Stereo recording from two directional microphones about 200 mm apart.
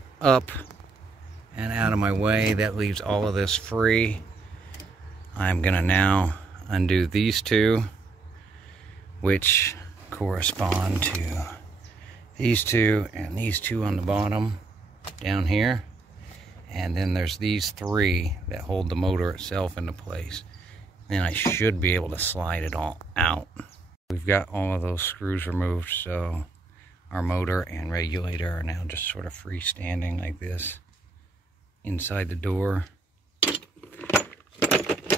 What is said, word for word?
up and out of my way. That leaves all of this free. I'm gonna now undo these two, which correspond to these two and these two on the bottom down here. And then there's these three that hold the motor itself into place. Then I should be able to slide it all out. We've got all of those screws removed, so our motor and regulator are now just sort of freestanding like this inside the door.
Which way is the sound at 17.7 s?
15° right (ahead or behind).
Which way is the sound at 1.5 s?
5° right (ahead or behind).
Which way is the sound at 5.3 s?
5° left (ahead or behind).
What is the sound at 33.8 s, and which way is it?
Keys jangling, 10° left (ahead or behind).